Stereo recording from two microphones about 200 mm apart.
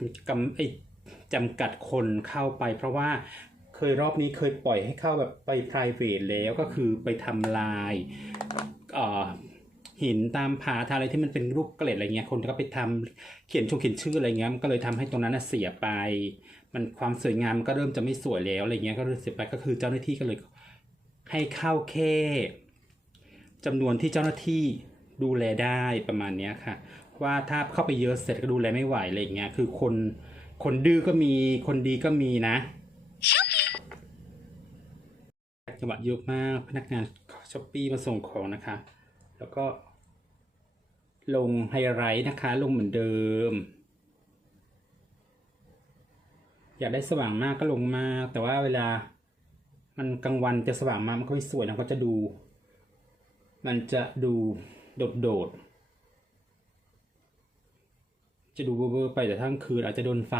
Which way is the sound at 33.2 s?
55° left (ahead or behind).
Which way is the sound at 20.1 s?
Centre (ahead or behind).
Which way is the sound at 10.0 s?
Centre (ahead or behind).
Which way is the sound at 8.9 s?
5° right (ahead or behind).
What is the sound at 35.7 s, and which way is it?
Speech, 5° right (ahead or behind).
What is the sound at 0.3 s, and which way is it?
Speech, 5° right (ahead or behind).